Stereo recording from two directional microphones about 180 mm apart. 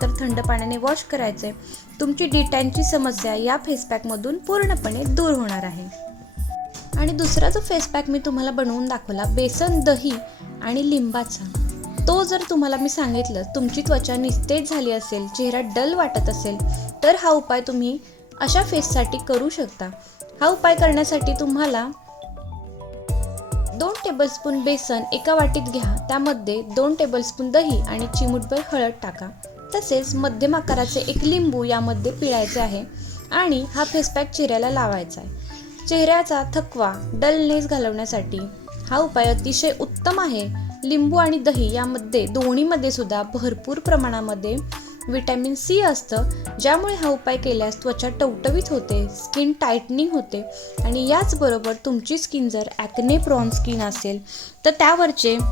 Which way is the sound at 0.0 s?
15° left (ahead or behind).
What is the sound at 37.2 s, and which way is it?
Speech, 20° left (ahead or behind).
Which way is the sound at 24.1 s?
20° left (ahead or behind).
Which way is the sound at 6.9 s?
20° left (ahead or behind).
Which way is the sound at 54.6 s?
20° left (ahead or behind).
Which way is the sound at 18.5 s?
20° left (ahead or behind).